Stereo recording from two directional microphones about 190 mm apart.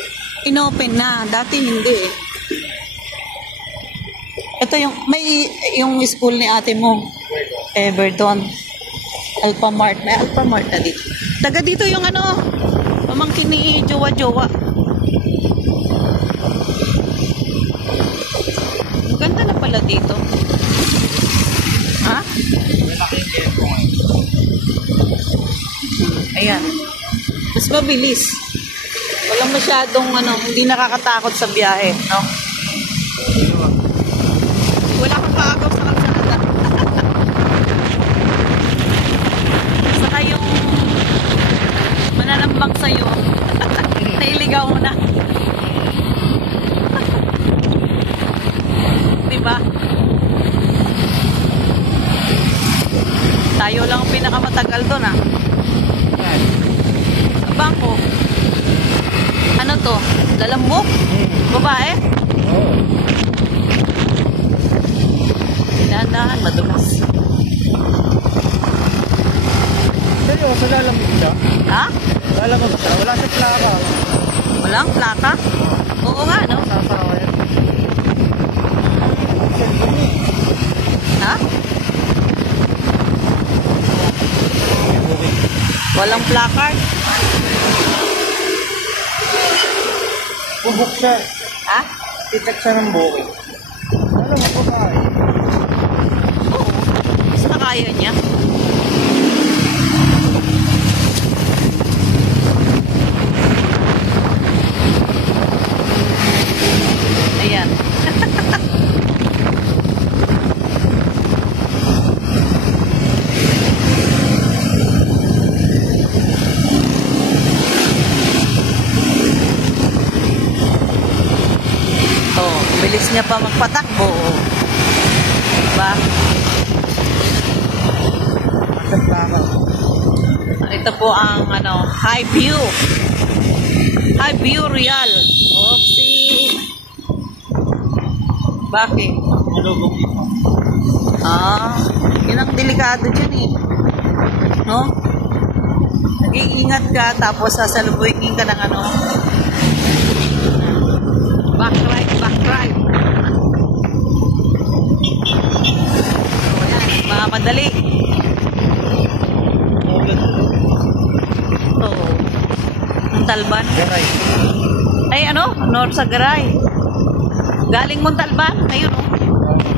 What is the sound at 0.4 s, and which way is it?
Speech, 20° left (ahead or behind).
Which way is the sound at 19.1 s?
20° right (ahead or behind).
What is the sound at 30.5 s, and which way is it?
Speech, 15° right (ahead or behind).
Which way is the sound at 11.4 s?
20° right (ahead or behind).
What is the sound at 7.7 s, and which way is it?
Speech, 10° left (ahead or behind).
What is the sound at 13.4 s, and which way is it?
Speech, 20° right (ahead or behind).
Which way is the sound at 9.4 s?
25° left (ahead or behind).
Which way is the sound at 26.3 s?
15° right (ahead or behind).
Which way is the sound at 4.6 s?
10° left (ahead or behind).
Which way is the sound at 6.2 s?
30° left (ahead or behind).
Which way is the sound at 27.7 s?
25° right (ahead or behind).